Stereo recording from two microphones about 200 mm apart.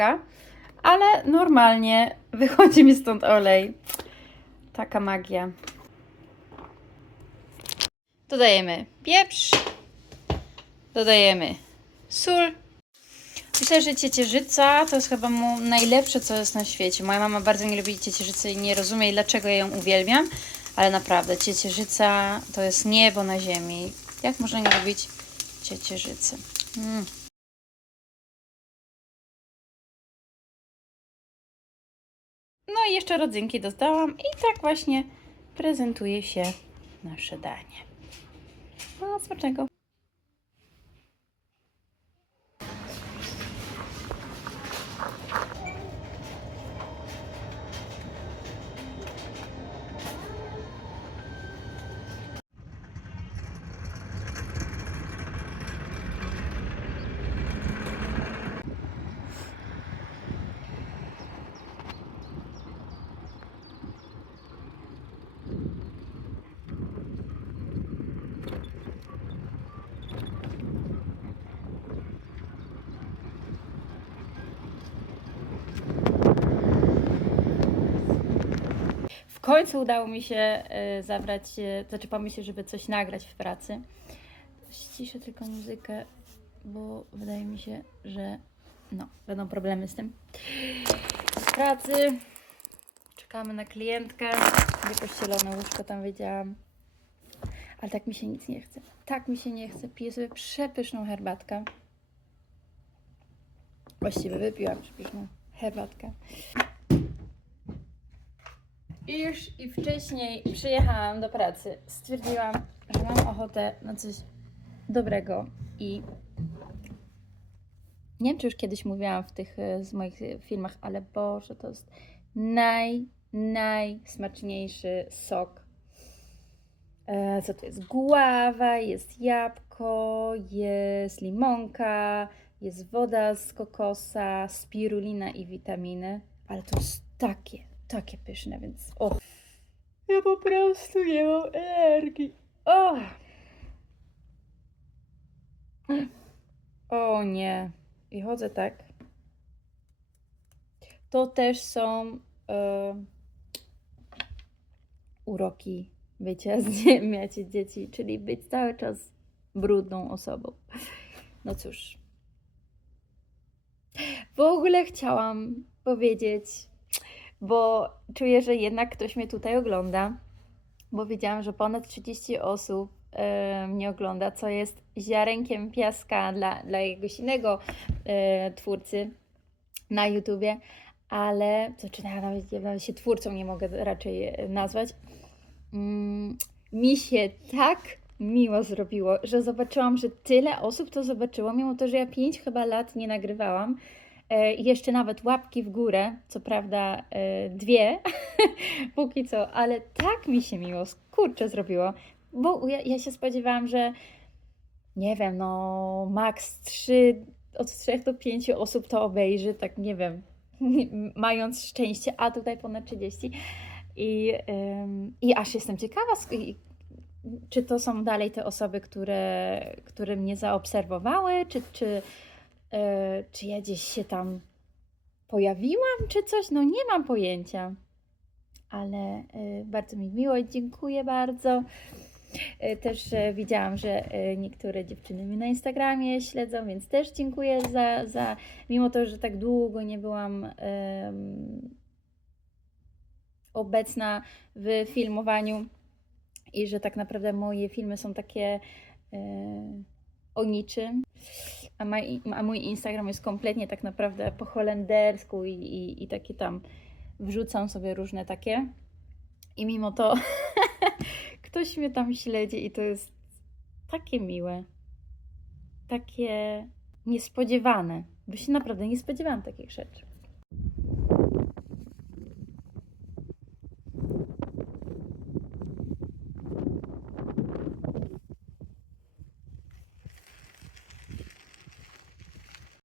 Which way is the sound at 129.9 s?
35° left (ahead or behind).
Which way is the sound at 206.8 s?
Centre (ahead or behind).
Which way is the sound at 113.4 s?
10° right (ahead or behind).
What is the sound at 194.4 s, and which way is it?
A woman's voice, 5° left (ahead or behind).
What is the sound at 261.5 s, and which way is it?
Speech, 10° left (ahead or behind).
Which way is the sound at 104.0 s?
Centre (ahead or behind).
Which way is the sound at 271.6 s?
50° left (ahead or behind).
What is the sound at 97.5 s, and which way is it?
A woman's voice, 10° left (ahead or behind).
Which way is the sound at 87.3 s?
Centre (ahead or behind).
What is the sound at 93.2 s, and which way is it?
Speech, 5° left (ahead or behind).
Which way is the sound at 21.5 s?
20° right (ahead or behind).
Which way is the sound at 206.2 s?
40° right (ahead or behind).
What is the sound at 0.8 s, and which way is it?
A woman's voice, 5° left (ahead or behind).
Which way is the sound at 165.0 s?
5° left (ahead or behind).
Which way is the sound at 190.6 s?
5° right (ahead or behind).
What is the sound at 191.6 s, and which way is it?
A woman's voice, 40° right (ahead or behind).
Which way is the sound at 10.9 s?
5° right (ahead or behind).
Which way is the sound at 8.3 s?
5° right (ahead or behind).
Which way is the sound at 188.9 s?
10° left (ahead or behind).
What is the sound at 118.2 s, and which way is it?
A woman's voice, centre (ahead or behind).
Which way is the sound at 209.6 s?
5° left (ahead or behind).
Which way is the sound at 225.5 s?
5° left (ahead or behind).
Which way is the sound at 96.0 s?
5° left (ahead or behind).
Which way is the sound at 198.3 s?
5° left (ahead or behind).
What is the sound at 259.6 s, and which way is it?
Speech, 5° left (ahead or behind).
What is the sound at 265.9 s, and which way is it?
Speech, 5° left (ahead or behind).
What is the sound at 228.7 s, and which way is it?
Speech, 10° left (ahead or behind).